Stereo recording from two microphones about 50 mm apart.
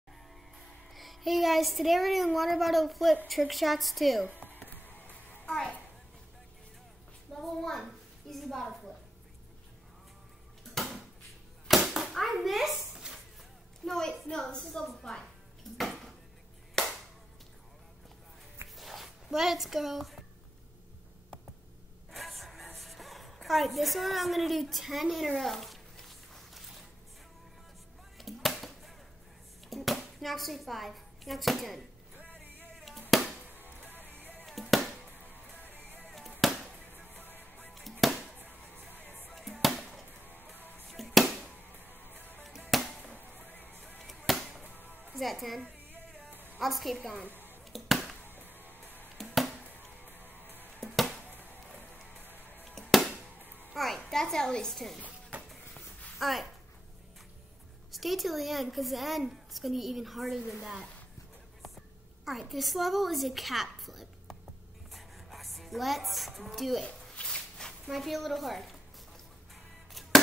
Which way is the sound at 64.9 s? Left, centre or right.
Centre.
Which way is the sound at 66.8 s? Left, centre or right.
Centre.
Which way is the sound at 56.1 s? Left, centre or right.
Centre.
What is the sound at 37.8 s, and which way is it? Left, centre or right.
Music, centre.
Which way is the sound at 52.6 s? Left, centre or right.
Centre.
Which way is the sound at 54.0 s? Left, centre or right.
Centre.